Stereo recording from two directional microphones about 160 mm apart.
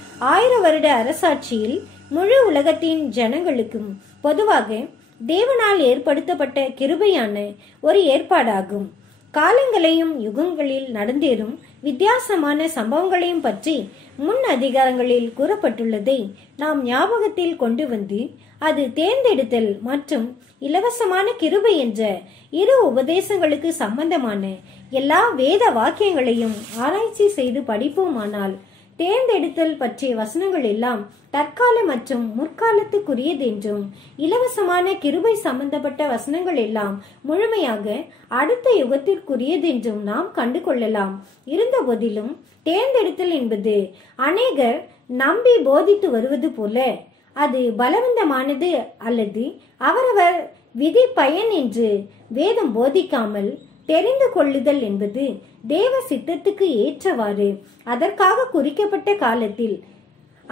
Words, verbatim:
ஆயிர வருட அரசாட்சியில் முழு உலகத்தின் ஜனங்களுக்கும் பொதுவாக தேவனால் ஏற்படுத்தப்பட்ட கிருபையான ஒரு ஏற்பாடாகும். காலங்களையும் யுகங்களில் நடந்தேறும் வித்தியாசமான சம்பவங்களையும் பற்றி முன் அதிகாரங்களில் கூறப்பட்டுள்ளதை நாம் ஞாபகத்தில் கொண்டு வந்து அது தேர்ந்தெடுத்தல் மற்றும் இலவசமான கிருபை என்ற இரு உபதேசங்களுக்கு சம்பந்தமான எல்லா வேத வாக்கியங்களையும் ஆராய்ச்சி செய்து படிப்போமானால் தேர்ந்தெடுத்தல் பற்றிய வசனங்கள் எல்லாம் தற்கால மற்றும் முற்காலத்துக்குரியது என்றும் இலவசமான கிருபை சம்பந்தப்பட்ட வசனங்கள் எல்லாம் முழுமையாக அடுத்த யுகத்திற்குரியது என்றும் நாம் கண்டு கொள்ளலாம். இருந்த போதிலும் தேர்ந்தெடுத்தல் என்பது அநேகர் நம்பி போதித்து வருவது போல அது பலவந்தமானது அல்லது அவரவர் விதி பயன் என்று வேதம் போதிக்காமல் தெரிந்து கொள்ளுதல் என்பது தேவ சித்தத்துக்கு ஏற்றவாறு அதற்காக குறிக்கப்பட்ட காலத்தில்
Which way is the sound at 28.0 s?
20° left (ahead or behind).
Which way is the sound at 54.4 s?
20° left (ahead or behind).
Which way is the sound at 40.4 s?
25° left (ahead or behind).